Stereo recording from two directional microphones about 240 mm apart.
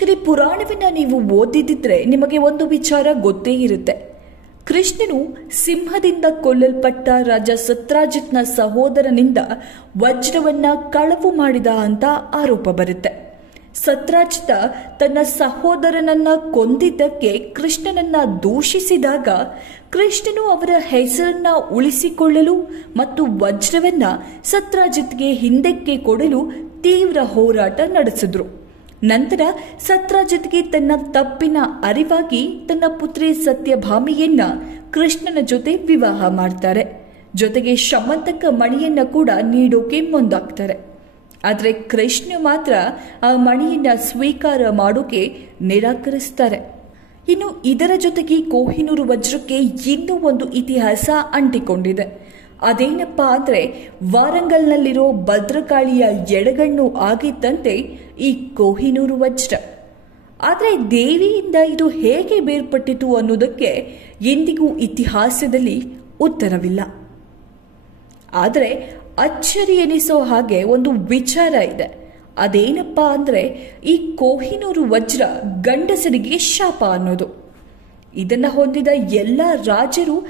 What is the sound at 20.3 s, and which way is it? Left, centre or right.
A woman's voice, right.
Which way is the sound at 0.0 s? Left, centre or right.
Right.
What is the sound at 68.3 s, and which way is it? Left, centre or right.
A woman's voice, right.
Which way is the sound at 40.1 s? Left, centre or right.
Right.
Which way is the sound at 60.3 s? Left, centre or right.
Right.